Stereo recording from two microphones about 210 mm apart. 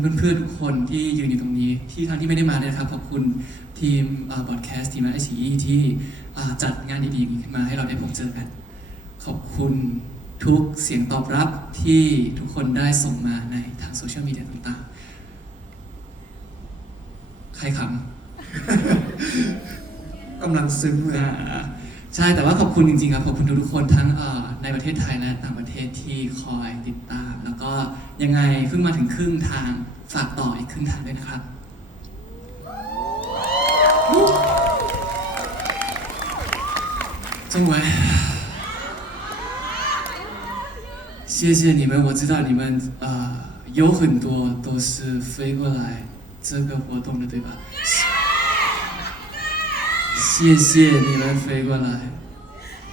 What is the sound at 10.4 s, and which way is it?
A man's voice, 65° right (ahead or behind).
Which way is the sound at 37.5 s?
65° right (ahead or behind).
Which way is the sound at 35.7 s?
20° right (ahead or behind).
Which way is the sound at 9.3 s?
60° right (ahead or behind).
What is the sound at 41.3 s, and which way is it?
A man's voice, 60° right (ahead or behind).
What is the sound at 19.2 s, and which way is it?
Beatboxing, 60° right (ahead or behind).